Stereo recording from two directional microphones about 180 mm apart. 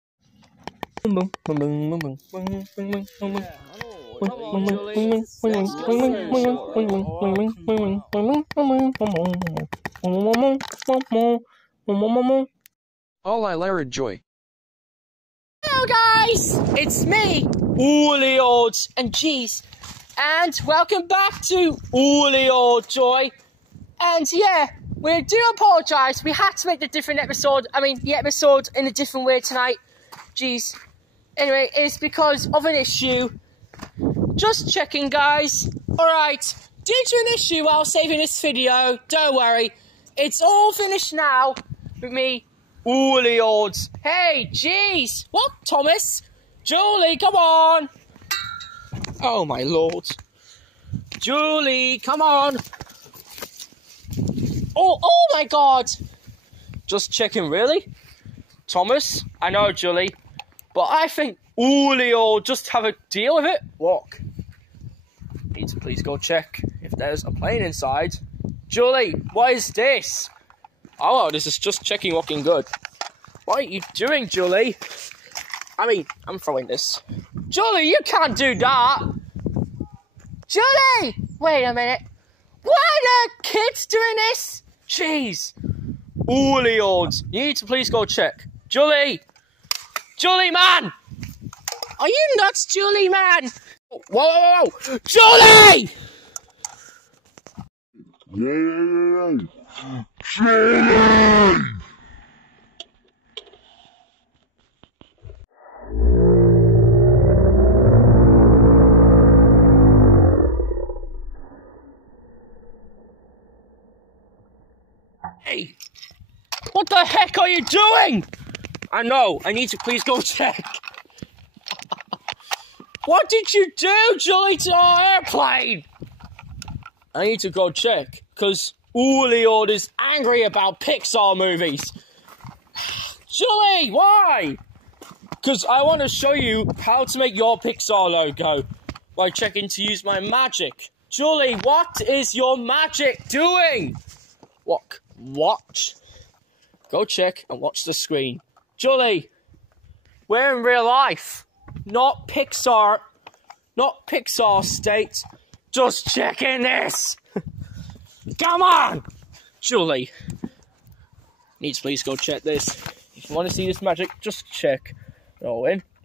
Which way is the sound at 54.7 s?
35° right (ahead or behind).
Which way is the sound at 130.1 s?
40° left (ahead or behind).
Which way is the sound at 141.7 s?
55° left (ahead or behind).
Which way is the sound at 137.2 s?
30° left (ahead or behind).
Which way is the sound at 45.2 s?
45° left (ahead or behind).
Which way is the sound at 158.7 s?
10° left (ahead or behind).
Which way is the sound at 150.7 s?
5° right (ahead or behind).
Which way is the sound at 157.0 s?
20° left (ahead or behind).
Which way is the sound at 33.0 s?
30° left (ahead or behind).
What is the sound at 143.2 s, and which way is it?
Speech, 70° left (ahead or behind).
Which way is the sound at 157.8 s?
10° left (ahead or behind).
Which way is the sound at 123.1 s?
30° left (ahead or behind).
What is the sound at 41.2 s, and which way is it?
A woman's voice, 15° left (ahead or behind).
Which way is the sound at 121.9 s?
40° left (ahead or behind).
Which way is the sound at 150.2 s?
20° left (ahead or behind).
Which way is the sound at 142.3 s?
35° left (ahead or behind).